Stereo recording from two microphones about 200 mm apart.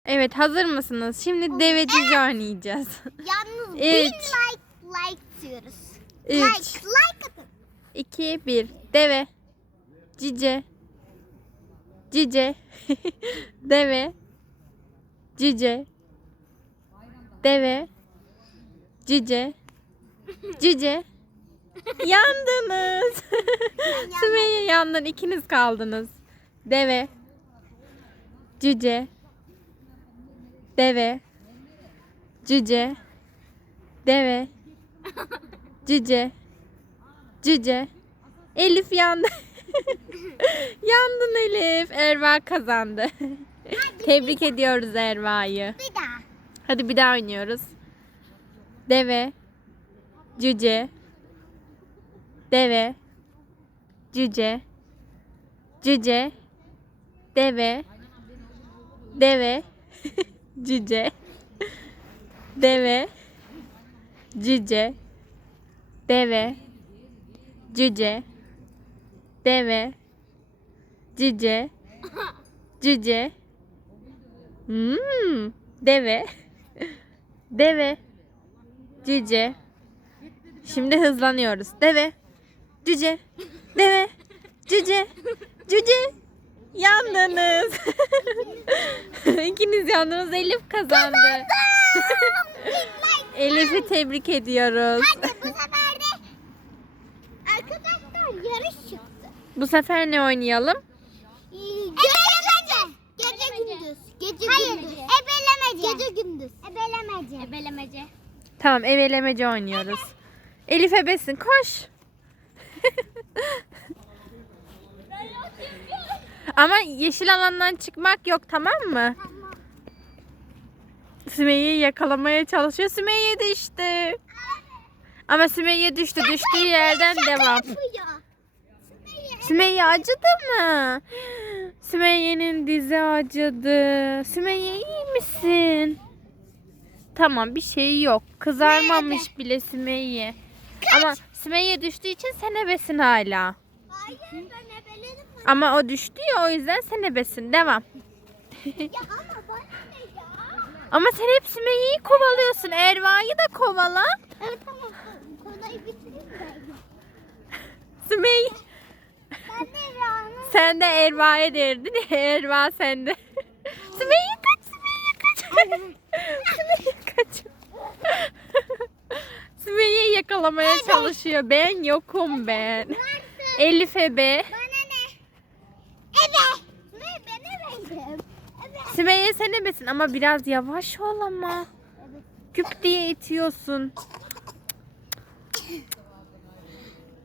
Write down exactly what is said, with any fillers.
Evet, hazır mısınız? Şimdi devecici oynayacağız. Yalnız bin like like diyoruz. Üç, like like atın. iki, bir. Deve. Cice. Cice. Deve. Cice. Deve. Cice. Cice. Yandınız. Sümeyye yandın. İkiniz kaldınız. Deve. Cüce. Deve. Cüce. Deve. Cüce. Cüce. Elif yandı. Yandın Elif. Erva kazandı. Tebrik ediyoruz Erva'yı. Bir daha. Hadi bir daha oynuyoruz. Deve. Cüce. Deve. Cüce. Cüce. Deve. Deve. Cüce. Deve. Cüce. Deve. Cüce. Deve. Cüce. Cüce. Hmm. Deve. Deve. Cüce. Şimdi hızlanıyoruz. Deve. Cüce. Deve. Cüce. Cüce. Yandınız. İkiniz yandınız. Elif kazandı. Elif'i tebrik ediyoruz. Hadi bu sefer de arkadaşlar yarış çıktı. Bu sefer ne oynayalım? Ebelemece. Gece gündüz. Gece Hayır, gündüz. Ebelemece. Gece gündüz. Ebelemece. Ebelemece. Tamam, ebelemece oynuyoruz. Elif ebesin. Koş. Ama yeşil alandan çıkmak yok, tamam mı? Tamam. Sümeyye'yi yakalamaya çalışıyor. Sümeyye düştü. Ama Sümeyye düştü. Şaka Düştüğü yerden şaka devam. Sümeyye, Sümeyye acıdı mı? Sümeyye'nin dizi acıdı. Sümeyye iyi misin? Tamam, bir şey yok. Kızarmamış Nerede? bile Sümeyye. Kaç? Ama Sümeyye düştüğü için sen ebesin hala. Hayır, ben ebeledim. Ama o düştü ya, o yüzden sen ebesin. Devam. Ya ama bana ne ya? Ama sen hep Sümeyye'yi kovalıyorsun. Erva'yı da kovala. Evet tamam. Kolayı bitireyim ben. Sümeyye. Ben de Erva'nın. Sen de Erva'ya derdin. Erva sende. Sümeyye kaç, Sümeyye kaç. Sümeyye kaç. Sümeyye'yi yakalamaya evet. çalışıyor. Ben yokum ben. Nasıl? Elif ebe. Bana ne? Ebe. Sümeyye ben ebeydim. Ebe. Sümeyye sen ebesin ama biraz yavaş ol ama. Evet. Küp diye itiyorsun.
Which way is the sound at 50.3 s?
10° left (ahead or behind).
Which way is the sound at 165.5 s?
5° left (ahead or behind).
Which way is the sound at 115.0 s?
20° right (ahead or behind).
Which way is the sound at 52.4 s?
10° left (ahead or behind).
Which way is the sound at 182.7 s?
10° left (ahead or behind).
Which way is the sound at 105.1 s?
Centre (ahead or behind).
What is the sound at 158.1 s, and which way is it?
A child's voice, 10° left (ahead or behind).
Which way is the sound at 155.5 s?
25° left (ahead or behind).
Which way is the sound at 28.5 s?
10° left (ahead or behind).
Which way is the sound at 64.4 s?
5° left (ahead or behind).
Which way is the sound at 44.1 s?
20° left (ahead or behind).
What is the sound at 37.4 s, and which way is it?
Speech, 10° left (ahead or behind).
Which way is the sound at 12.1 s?
10° left (ahead or behind).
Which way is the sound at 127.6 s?
65° left (ahead or behind).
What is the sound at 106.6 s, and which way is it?
Speech, centre (ahead or behind).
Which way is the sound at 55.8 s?
10° left (ahead or behind).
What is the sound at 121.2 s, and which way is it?
Speech, 10° left (ahead or behind).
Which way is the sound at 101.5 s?
25° left (ahead or behind).